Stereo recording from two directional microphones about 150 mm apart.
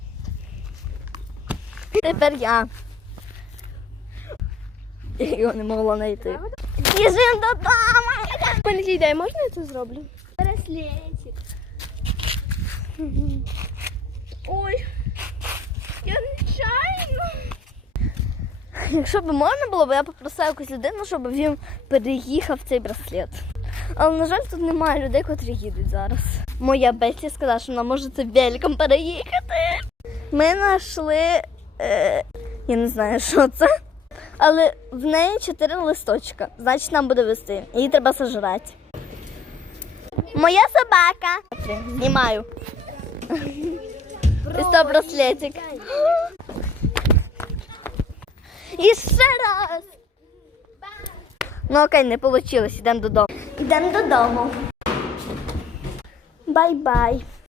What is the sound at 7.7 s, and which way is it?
Speech, 15° right (ahead or behind).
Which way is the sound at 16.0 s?
90° right.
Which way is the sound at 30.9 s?
5° left (ahead or behind).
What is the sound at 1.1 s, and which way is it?
Walk, 30° right (ahead or behind).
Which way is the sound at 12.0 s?
40° right (ahead or behind).